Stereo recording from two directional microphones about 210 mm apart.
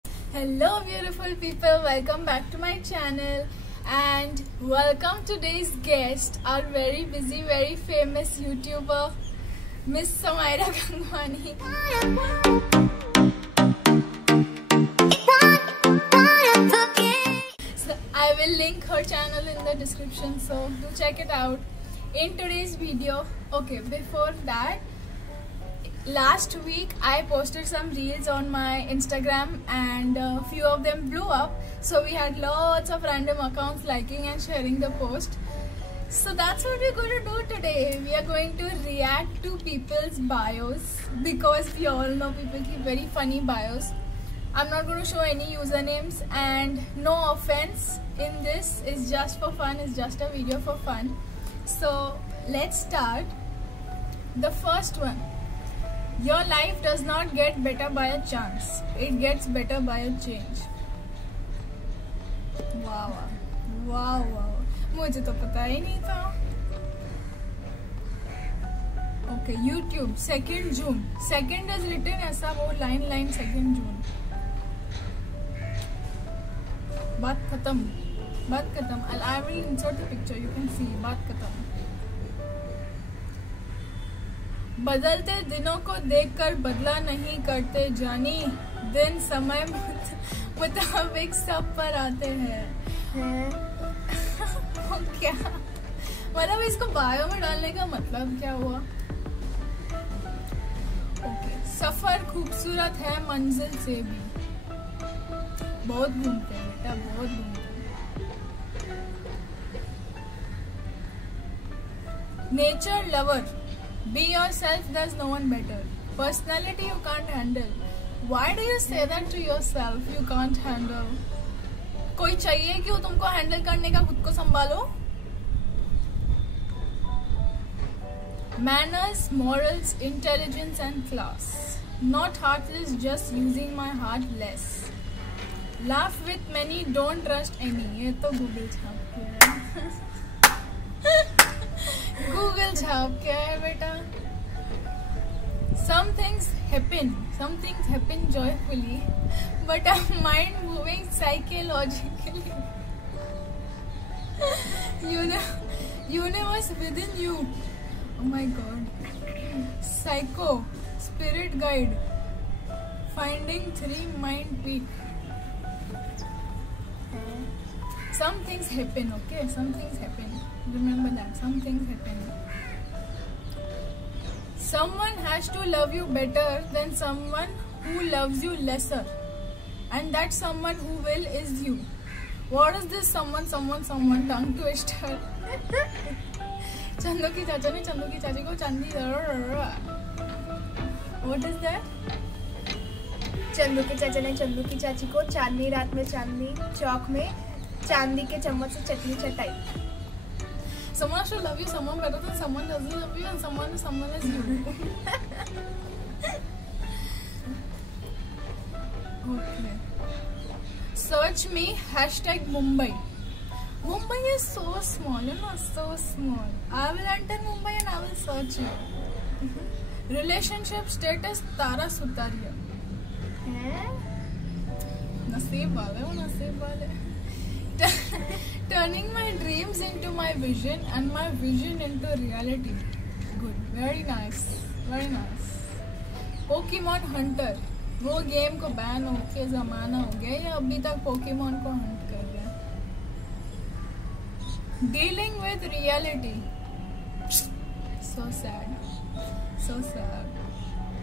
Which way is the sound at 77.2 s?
10° left (ahead or behind).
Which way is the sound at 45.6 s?
15° left (ahead or behind).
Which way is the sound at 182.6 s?
10° left (ahead or behind).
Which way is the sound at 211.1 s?
10° left (ahead or behind).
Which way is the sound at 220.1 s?
10° left (ahead or behind).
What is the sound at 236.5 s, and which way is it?
A woman's voice, 15° left (ahead or behind).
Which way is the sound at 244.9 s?
10° left (ahead or behind).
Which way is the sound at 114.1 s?
15° left (ahead or behind).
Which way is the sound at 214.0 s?
15° left (ahead or behind).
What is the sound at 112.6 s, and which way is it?
A woman's voice, 10° left (ahead or behind).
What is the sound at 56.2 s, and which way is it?
A woman's voice, 10° left (ahead or behind).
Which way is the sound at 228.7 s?
15° left (ahead or behind).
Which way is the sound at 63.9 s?
15° left (ahead or behind).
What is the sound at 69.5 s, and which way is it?
A woman's voice, 10° left (ahead or behind).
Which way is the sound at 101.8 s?
15° left (ahead or behind).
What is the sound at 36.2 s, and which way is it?
A woman's voice, 15° left (ahead or behind).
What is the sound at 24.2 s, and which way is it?
A woman's voice, 15° left (ahead or behind).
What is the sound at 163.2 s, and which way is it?
A woman's voice, 10° left (ahead or behind).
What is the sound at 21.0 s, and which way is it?
A woman's voice, 20° left (ahead or behind).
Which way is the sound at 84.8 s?
10° left (ahead or behind).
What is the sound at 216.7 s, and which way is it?
A woman's voice, 10° left (ahead or behind).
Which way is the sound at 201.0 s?
15° left (ahead or behind).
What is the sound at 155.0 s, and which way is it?
A woman's voice, 10° left (ahead or behind).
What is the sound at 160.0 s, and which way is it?
A woman's voice, 15° left (ahead or behind).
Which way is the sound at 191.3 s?
10° left (ahead or behind).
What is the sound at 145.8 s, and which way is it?
A woman's voice, 10° left (ahead or behind).